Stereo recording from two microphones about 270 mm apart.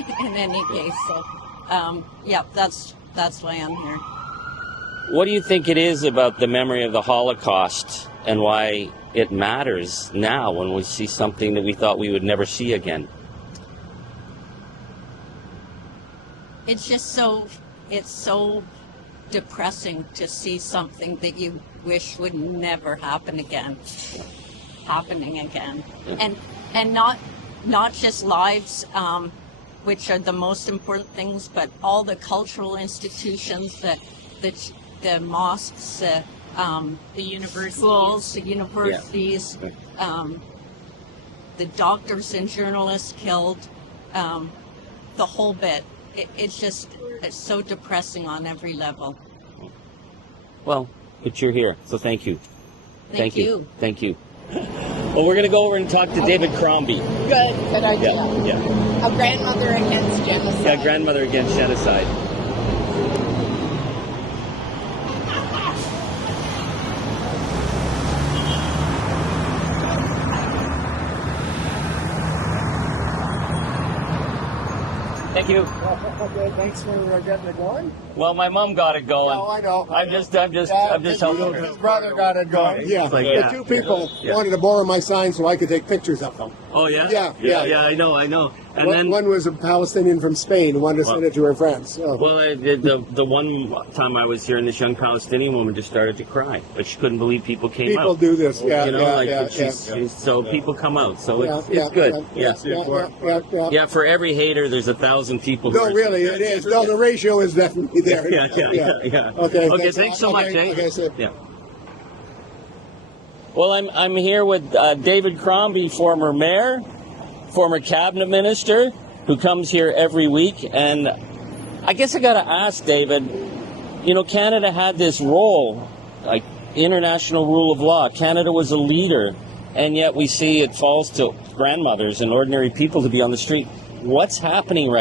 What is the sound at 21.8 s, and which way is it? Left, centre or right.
Speech, left.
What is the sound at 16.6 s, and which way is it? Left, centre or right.
Speech, left.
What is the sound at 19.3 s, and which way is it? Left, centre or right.
Speech, left.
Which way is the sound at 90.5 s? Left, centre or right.
Centre.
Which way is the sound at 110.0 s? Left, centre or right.
Right.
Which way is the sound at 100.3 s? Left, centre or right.
Right.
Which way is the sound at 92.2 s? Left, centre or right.
Right.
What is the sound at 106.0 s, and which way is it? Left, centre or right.
A man's voice, left.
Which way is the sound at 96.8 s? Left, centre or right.
Right.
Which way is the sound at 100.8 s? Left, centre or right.
Right.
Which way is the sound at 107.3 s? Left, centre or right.
Left.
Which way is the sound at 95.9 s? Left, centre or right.
Right.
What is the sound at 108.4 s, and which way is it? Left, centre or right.
Speech, right.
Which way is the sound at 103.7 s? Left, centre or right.
Right.